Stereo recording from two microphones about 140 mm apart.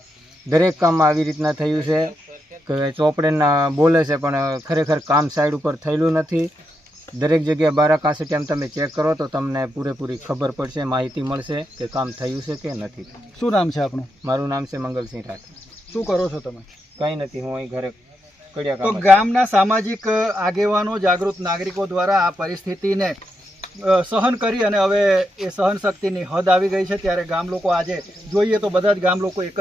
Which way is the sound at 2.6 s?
25° right (ahead or behind).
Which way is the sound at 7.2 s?
25° right (ahead or behind).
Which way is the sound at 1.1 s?
Centre (ahead or behind).